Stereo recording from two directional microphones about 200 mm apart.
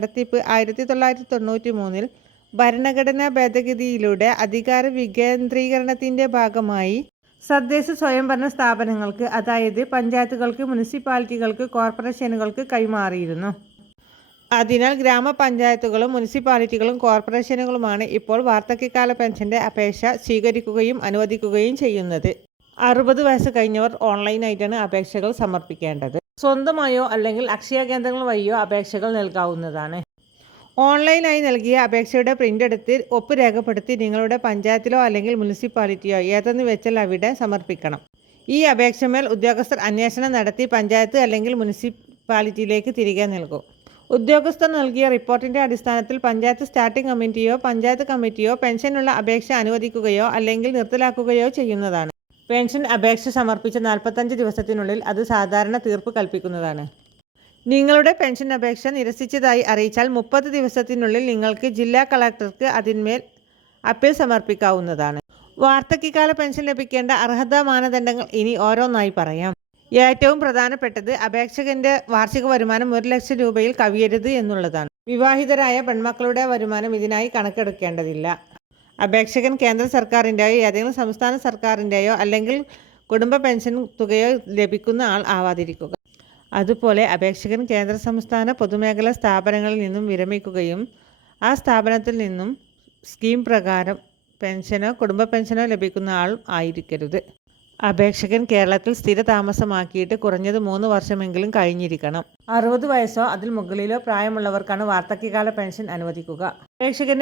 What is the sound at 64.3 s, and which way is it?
A woman's voice, 40° right (ahead or behind).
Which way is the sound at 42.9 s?
35° right (ahead or behind).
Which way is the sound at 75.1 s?
25° right (ahead or behind).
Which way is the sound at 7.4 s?
10° right (ahead or behind).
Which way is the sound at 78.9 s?
35° right (ahead or behind).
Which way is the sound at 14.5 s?
35° right (ahead or behind).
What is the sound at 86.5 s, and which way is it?
A woman's voice, 40° right (ahead or behind).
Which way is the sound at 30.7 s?
35° right (ahead or behind).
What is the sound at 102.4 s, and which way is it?
A woman's voice, 20° right (ahead or behind).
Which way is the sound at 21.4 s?
30° right (ahead or behind).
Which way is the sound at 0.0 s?
40° right (ahead or behind).